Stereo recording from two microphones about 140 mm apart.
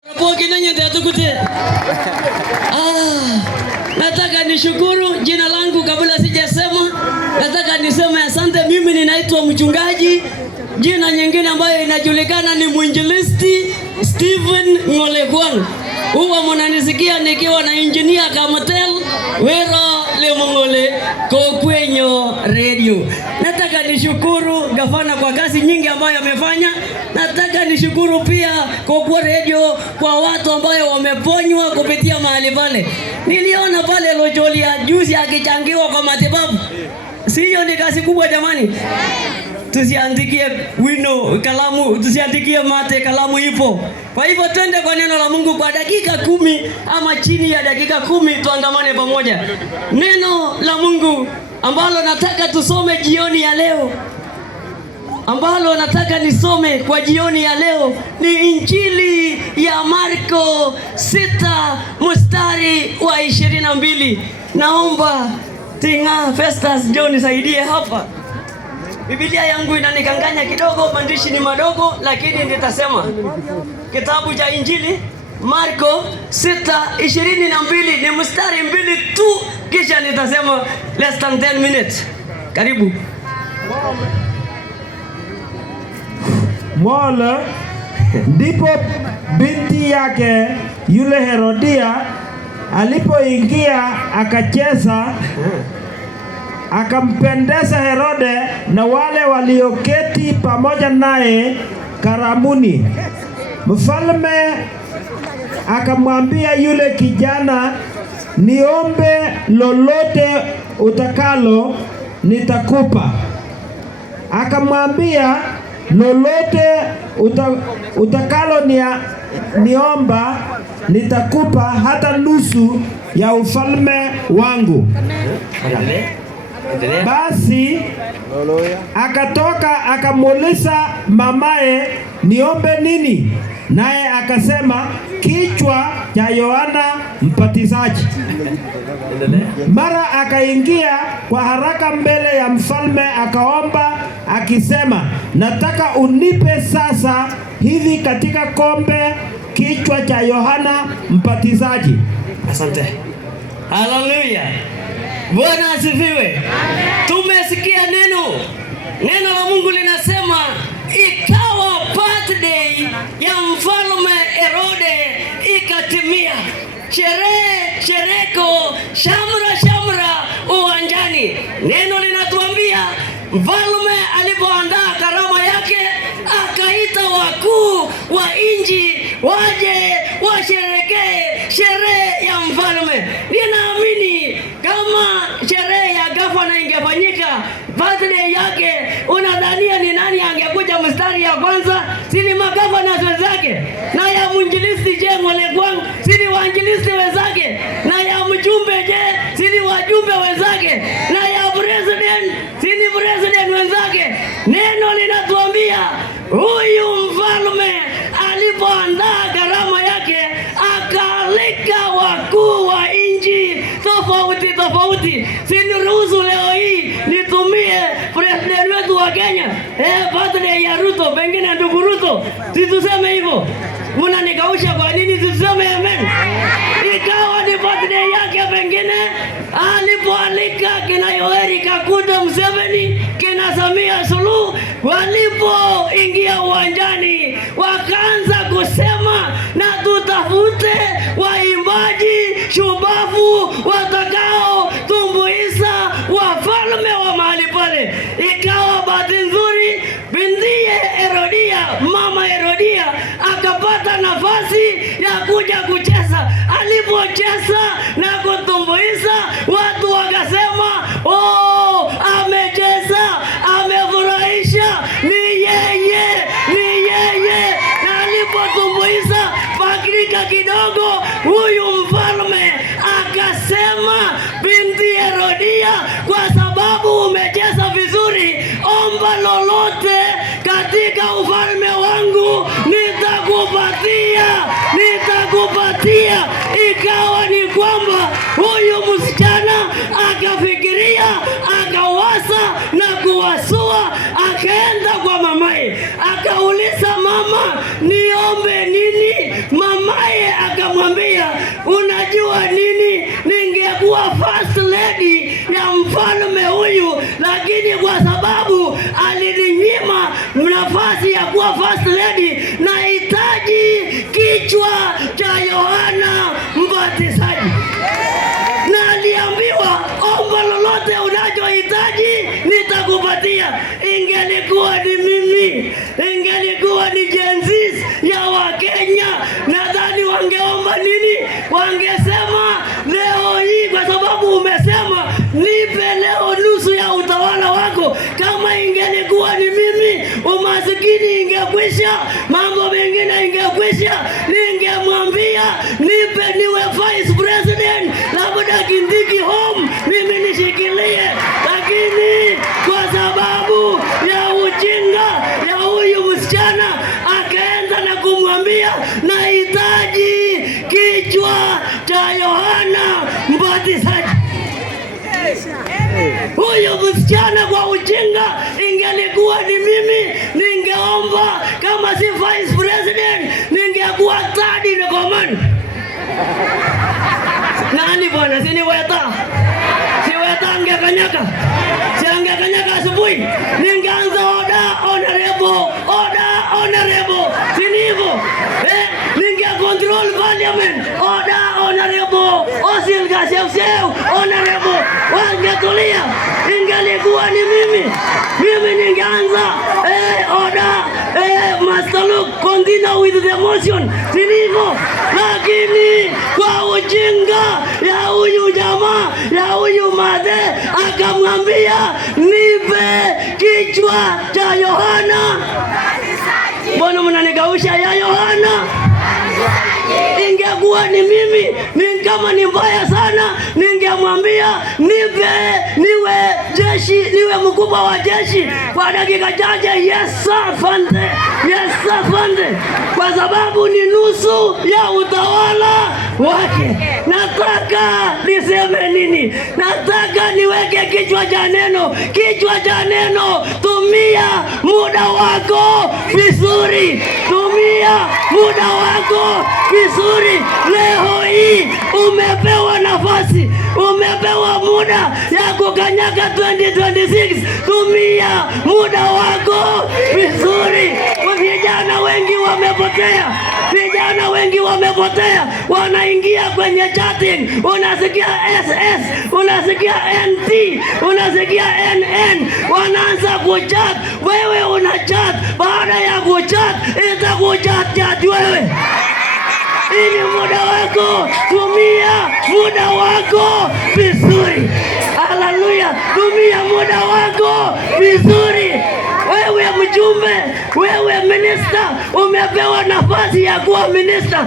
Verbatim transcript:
Pokinanya nitatukute. Ah, nataka nishukuru, jina langu kabla sijasema, nataka niseme asante. Mimi ninaitwa mchungaji, jina nyingine ambayo inajulikana ni mwinjilisti Stephen Ng'olekwan. Huwa mnanisikia nikiwa na engineer Kamatel Wero Lemongole Kokwenyo Radio. Nataka nishukuru gavana kwa kazi nyingi ambayo amefanya. Nataka nishukuru pia Kokwa Radio kwa watu ambao wameponywa kupitia mahali pale. Niliona pale Lojolia juzi akichangiwa kwa matibabu. Si hiyo ni kazi kubwa jamani? Tusiandikie wino kalamu, tusiandikie mate, kalamu ipo. Kwa hivyo twende kwa neno la Mungu kwa dakika kumi ama chini ya dakika kumi, tuandamane pamoja. Neno la Mungu ambalo nataka tusome jioni ya leo, ambalo nataka nisome kwa jioni ya leo ni Injili ya Marko sita mstari wa ishirini na mbili. Naomba Tinga Festus John nisaidie hapa. Biblia yangu inanikanganya kidogo, maandishi ni madogo, lakini nitasema. Kitabu cha Injili Marko sita ishirini na mbili, ni mstari mbili tu, kisha nitasema less than ten minutes. Karibu. Mwala ndipo binti yake yule Herodia alipoingia akacheza, akampendeza Herode na wale walioketi pamoja naye karamuni. Mfalme akamwambia yule kijana, niombe lolote utakalo nitakupa. Akamwambia, lolote uta, utakalo nia, niomba nitakupa, hata nusu ya ufalme wangu. Basi akatoka akamuuliza mamaye, niombe nini? Naye akasema, kichwa cha Yohana Mbatizaji. Mara akaingia kwa haraka mbele ya mfalme akaomba akisema, nataka unipe sasa hivi katika kombe kichwa cha Yohana Mbatizaji. Asante. Haleluya. Bwana asifiwe. Amen. Tumesikia neno. Neno la Mungu linasema ikawa birthday ya mfalme Herode ikatimia. Sherehe, shereko, shamra shamra uwanjani. Neno linatuambia mfalme alipoandaa karama yake akaita wakuu wa nchi waje washerekee sherehe ya mfalme. Ninaamini kama sherehe ya gavana ingefanyika birthday yake, unadhania ni nani angekuja mstari ya kwanza? Sini magavana wenzake, na ya mwinjilisti je Ng'olekwan, sini wainjilisti wenzake, na ya mjumbe je, sini wajumbe wenzake, na ya president, sini president wenzake. Neno linatuambia huyu mfalme alipoandaa gharama yake akalika wakuu wa nchi tofauti tofauti. Siniruhusu leo hii nitumie president wetu wa Kenya eh birthday ya Ruto, pengine ndugu Ruto, situseme hivyo. Mnanikausha kwa nini? Situseme amen. Ikawa ni birthday yake, pengine alipoalika kina Yoweri Kaguta Museveni, kina Samia Suluhu, walipoingia uwanjani wakaanza kusema, na tutafute waimbaji shubavu watakao tumbuiza wafalme wa mahali pale. Ikawa bahati nzuri Bintiye Herodia, mama Herodia, akapata nafasi ya kuja kucheza. Alipocheza na kutumbuiza, watu wakasema, oh, amecheza, amefurahisha, ni yeye, ni yeye. Na alipotumbuiza pakilika kidogo, huyu mfalme akasema, binti Herodia, kwa sababu umecheza vizuri, omba lolote katika ufalme wangu nitakupatia, nitakupatia. Ikawa ni kwamba huyu msichana akafikiria, akawasa na kuwasua, akaenda kwa mamaye, akauliza, mama, niombe nini? Mamaye akamwambia, unajua nini, ningekuwa first lady ya mfalme huyu, lakini kwa sababu alininyima nafasi ya kuwa first lady, nahitaji kichwa cha Yohana Mbatizaji. Na aliambiwa, omba lolote unachohitaji nitakupatia. Ingelikuwa ni mimi, ingelikuwa ni jensis ya Wakenya, nadhani wangeomba nini? Wangesema, leo hii kwa sababu umesema nipe leo nusu ya utawala wako. Kama ingelikuwa ni mimi, umasikini ingekwisha, mambo mengine ingekwisha. Ningemwambia, nipe niwe vice president, labda Kindiki home mimi nishikilie. Lakini kwa sababu ya ujinga ya huyu msichana, akaenda na kumwambia, nahitaji kichwa cha Yohana Mbatizaji. Huyu msichana kwa ujinga, ingelikuwa ni mimi, ningeomba kama si vice president, ningekuwa third in command. Nani bwana, sini weta? Si weta angekanyaka? Si angekanyaka asubuhi? Ningeanza oda, honorable, oda, honorable. Sini hivyo? Eh, ninge control parliament. Oda, honorable. Osilga, sew, sew, honorable. Wangetulia. Ingelikuwa ni mimi. Mimi ningeanza, eh, oda, eh, Master Luke, continue with the motion. Sini hivyo? Lakini kwa ujinga ya huyu jamaa, ya huyu made, akamwambia, nipe kichwa cha Yohana. Mbona mnanigausha ya Yohana? Ingekuwa ni mimi, mimi kama ni mbaya sana, ningemwambia, nipe niwe jeshi, niwe mkubwa wa jeshi kwa dakika chache. Yes sir, fande. Yes sir, fande. Kwa sababu ni nusu ya utawala wake. Nataka niseme nini? Nataka niweke kichwa cha neno. Kichwa cha neno, tumia muda wako vizuri. Tumia muda wako vizuri. Leo hii umepewa nafasi, umepewa muda ya kukanyaga twenty twenty-six. Tumia muda wako vizuri. Vijana wengi wamepotea. Vijana wengi wamepotea. Wanaingia kwenye chatting, unasikia S S, unasikia N T, unasikia N N, wanaanza kuchat. Wewe unachat, baada ya kuchat itakuchat chat wewe. Ini muda wako, tumia muda wako vizuri. Haleluya, tumia muda wako vizuri. Wewe mjumbe, wewe minister, umepewa nafasi ya kuwa minister.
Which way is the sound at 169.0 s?
25° right (ahead or behind).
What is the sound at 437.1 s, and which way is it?
Speech, 15° right (ahead or behind).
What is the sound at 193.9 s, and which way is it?
A man's voice, 25° right (ahead or behind).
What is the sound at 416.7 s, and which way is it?
Speech, 25° right (ahead or behind).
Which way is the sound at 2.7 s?
45° right (ahead or behind).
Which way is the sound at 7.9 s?
45° right (ahead or behind).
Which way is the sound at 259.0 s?
20° right (ahead or behind).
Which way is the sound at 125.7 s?
25° right (ahead or behind).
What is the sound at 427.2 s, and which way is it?
A man's voice, 20° right (ahead or behind).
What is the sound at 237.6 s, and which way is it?
Music, 20° right (ahead or behind).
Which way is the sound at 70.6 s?
25° right (ahead or behind).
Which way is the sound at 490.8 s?
10° right (ahead or behind).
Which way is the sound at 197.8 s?
25° right (ahead or behind).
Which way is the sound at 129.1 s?
20° right (ahead or behind).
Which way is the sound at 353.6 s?
20° right (ahead or behind).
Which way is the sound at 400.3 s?
20° right (ahead or behind).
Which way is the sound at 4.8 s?
50° right (ahead or behind).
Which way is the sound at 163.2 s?
25° right (ahead or behind).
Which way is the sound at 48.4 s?
35° right (ahead or behind).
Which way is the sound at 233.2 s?
20° right (ahead or behind).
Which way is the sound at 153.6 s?
20° right (ahead or behind).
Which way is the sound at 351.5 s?
25° right (ahead or behind).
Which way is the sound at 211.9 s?
25° right (ahead or behind).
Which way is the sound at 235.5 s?
20° right (ahead or behind).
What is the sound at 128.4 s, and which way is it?
Speech, 40° right (ahead or behind).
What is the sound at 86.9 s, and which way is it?
Speech, 25° right (ahead or behind).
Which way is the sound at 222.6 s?
20° right (ahead or behind).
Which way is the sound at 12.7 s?
40° right (ahead or behind).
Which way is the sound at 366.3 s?
20° right (ahead or behind).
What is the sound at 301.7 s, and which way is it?
A man's voice, 20° right (ahead or behind).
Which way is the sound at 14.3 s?
40° right (ahead or behind).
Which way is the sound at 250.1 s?
20° right (ahead or behind).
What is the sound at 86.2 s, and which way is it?
Music, 25° right (ahead or behind).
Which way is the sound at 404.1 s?
15° right (ahead or behind).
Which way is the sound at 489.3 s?
10° right (ahead or behind).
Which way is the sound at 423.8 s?
20° right (ahead or behind).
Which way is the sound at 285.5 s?
20° right (ahead or behind).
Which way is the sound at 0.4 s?
45° right (ahead or behind).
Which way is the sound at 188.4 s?
25° right (ahead or behind).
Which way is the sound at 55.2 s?
35° right (ahead or behind).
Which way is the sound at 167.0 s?
25° right (ahead or behind).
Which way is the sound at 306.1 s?
25° right (ahead or behind).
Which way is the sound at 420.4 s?
25° right (ahead or behind).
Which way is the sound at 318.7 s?
25° right (ahead or behind).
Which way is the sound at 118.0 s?
25° right (ahead or behind).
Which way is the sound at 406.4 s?
25° right (ahead or behind).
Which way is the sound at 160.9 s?
25° right (ahead or behind).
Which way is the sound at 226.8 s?
20° right (ahead or behind).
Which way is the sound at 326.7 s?
25° right (ahead or behind).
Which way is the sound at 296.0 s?
25° right (ahead or behind).